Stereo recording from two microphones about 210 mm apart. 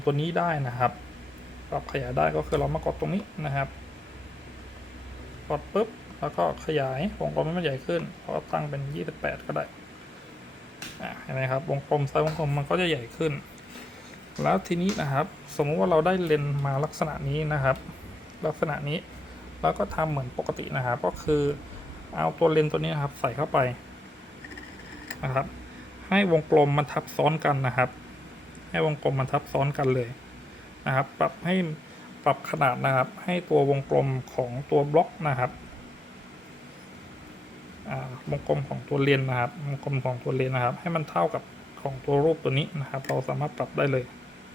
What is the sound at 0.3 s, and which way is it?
A man's voice, 5° right (ahead or behind).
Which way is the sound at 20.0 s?
15° right (ahead or behind).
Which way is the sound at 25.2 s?
5° right (ahead or behind).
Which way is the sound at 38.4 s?
5° right (ahead or behind).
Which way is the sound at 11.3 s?
Centre (ahead or behind).